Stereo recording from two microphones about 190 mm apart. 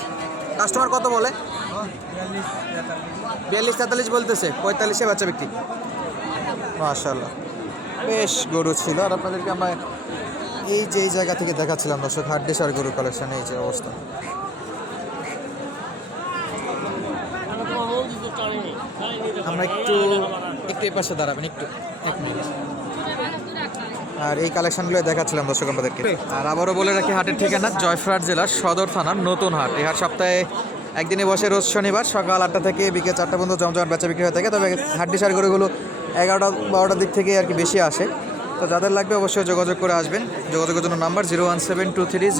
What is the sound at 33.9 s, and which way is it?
Speech, centre (ahead or behind).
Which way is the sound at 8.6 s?
15° left (ahead or behind).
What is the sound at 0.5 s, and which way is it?
Speech, 15° right (ahead or behind).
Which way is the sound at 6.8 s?
15° right (ahead or behind).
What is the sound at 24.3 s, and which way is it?
Speech, 15° left (ahead or behind).